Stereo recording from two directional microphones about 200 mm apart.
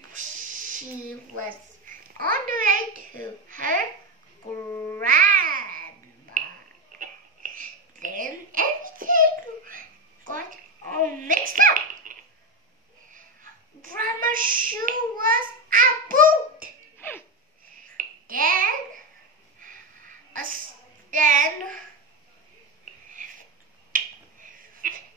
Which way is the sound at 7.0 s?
45° right (ahead or behind).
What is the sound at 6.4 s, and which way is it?
Whispering, 40° right (ahead or behind).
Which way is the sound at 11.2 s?
40° right (ahead or behind).